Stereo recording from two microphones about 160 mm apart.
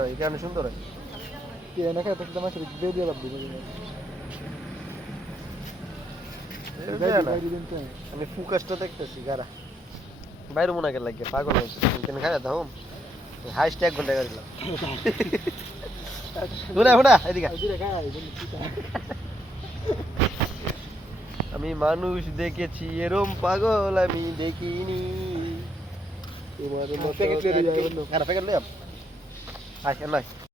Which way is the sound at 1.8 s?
30° right (ahead or behind).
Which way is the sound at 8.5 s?
20° right (ahead or behind).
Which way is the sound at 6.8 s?
20° right (ahead or behind).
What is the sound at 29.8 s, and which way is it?
Speech, 15° right (ahead or behind).